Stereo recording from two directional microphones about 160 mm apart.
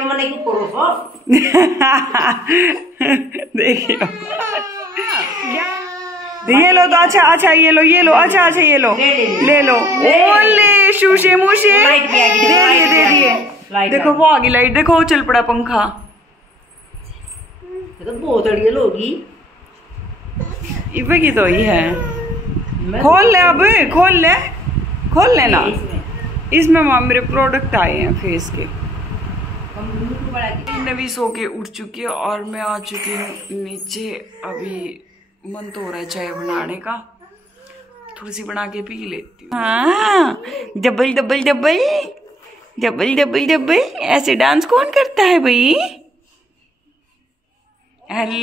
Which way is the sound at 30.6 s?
5° right (ahead or behind).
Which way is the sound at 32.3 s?
Centre (ahead or behind).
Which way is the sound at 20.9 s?
10° right (ahead or behind).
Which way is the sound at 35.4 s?
5° left (ahead or behind).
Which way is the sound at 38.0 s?
5° right (ahead or behind).